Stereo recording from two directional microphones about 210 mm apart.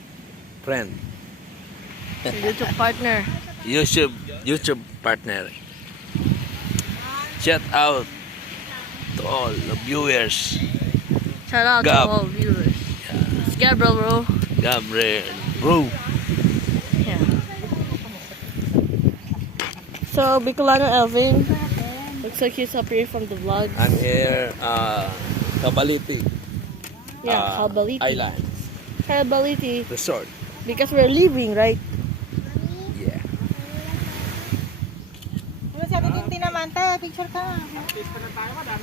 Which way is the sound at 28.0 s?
25° right (ahead or behind).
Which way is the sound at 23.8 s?
15° left (ahead or behind).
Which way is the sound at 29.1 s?
40° right (ahead or behind).